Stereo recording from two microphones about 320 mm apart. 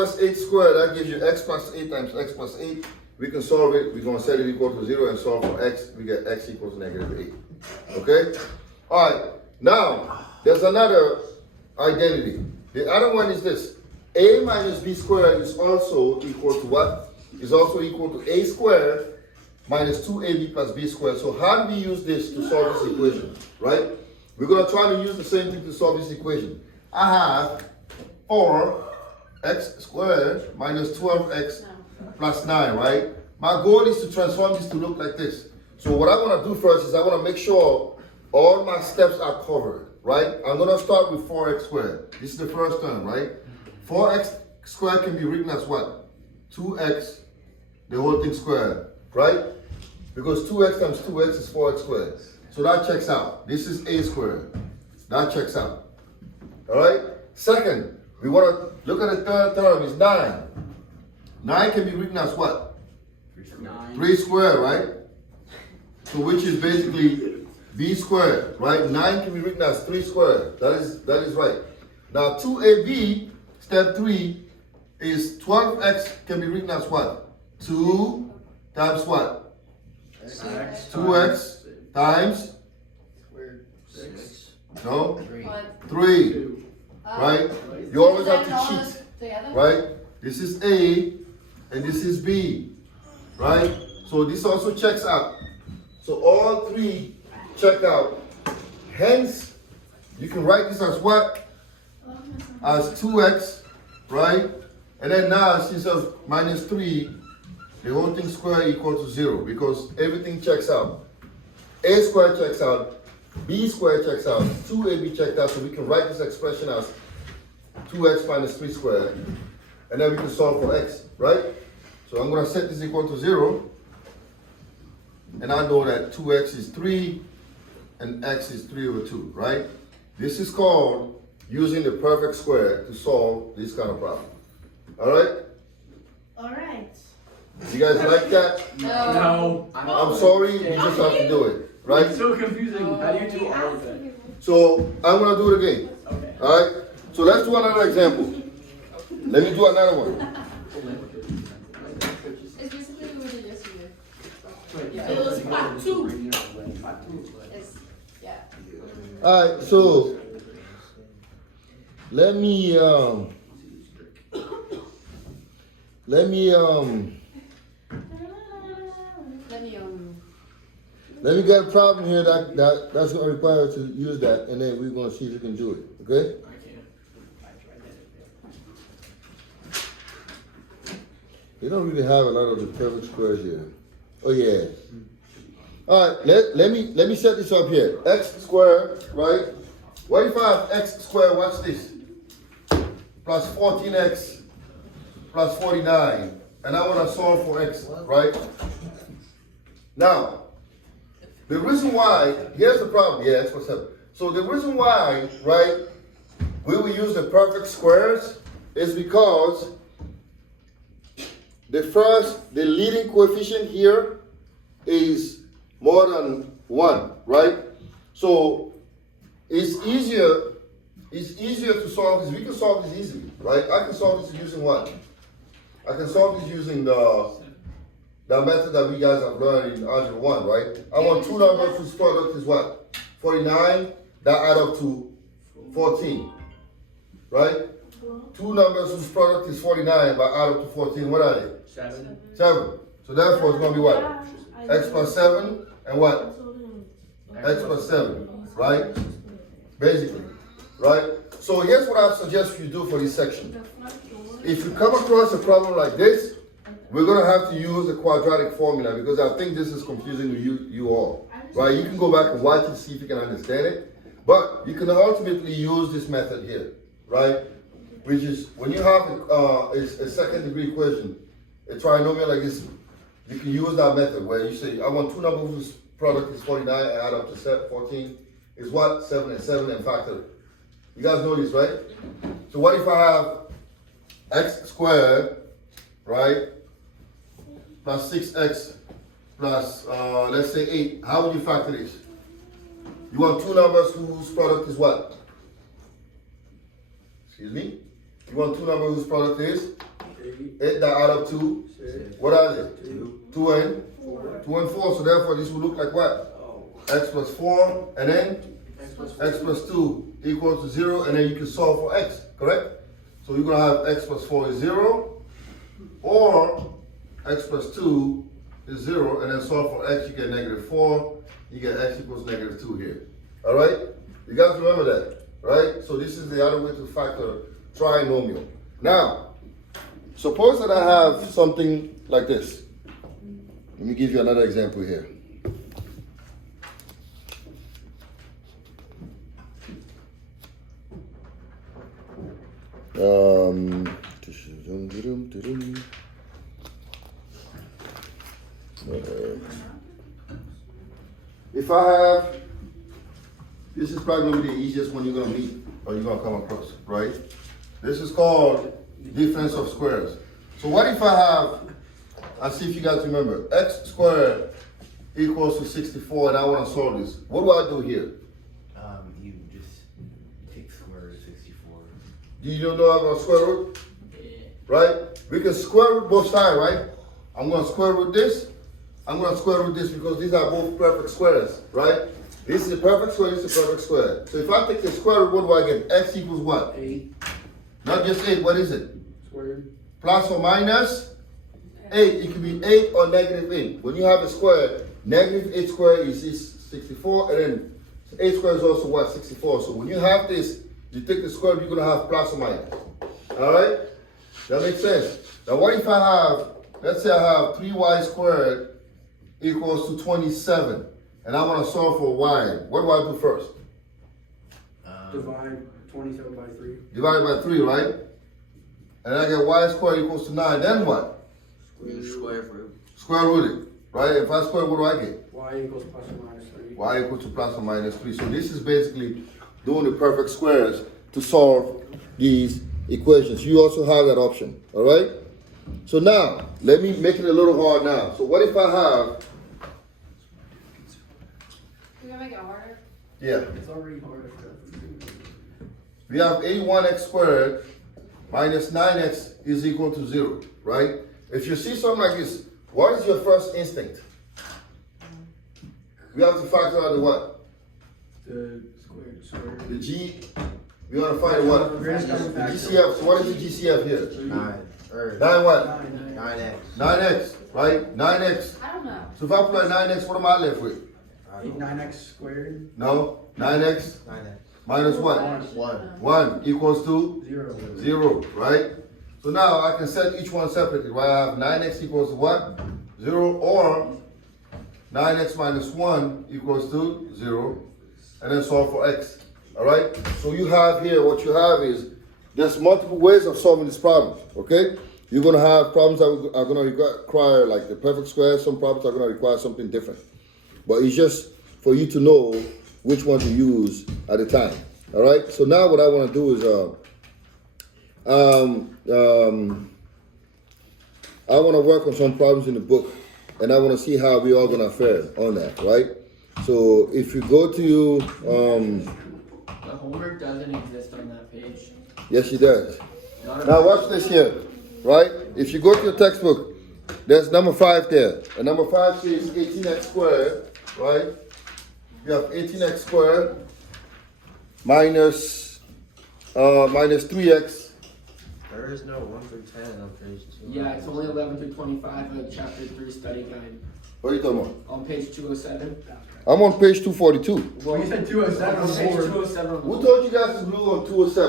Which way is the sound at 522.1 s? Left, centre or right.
Centre.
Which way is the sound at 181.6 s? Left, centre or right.
Right.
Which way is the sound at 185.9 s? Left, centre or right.
Right.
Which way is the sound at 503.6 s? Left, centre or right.
Right.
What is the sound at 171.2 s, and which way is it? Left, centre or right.
A man's voice, right.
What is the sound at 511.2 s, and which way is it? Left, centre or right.
A man's voice, centre.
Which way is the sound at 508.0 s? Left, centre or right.
Centre.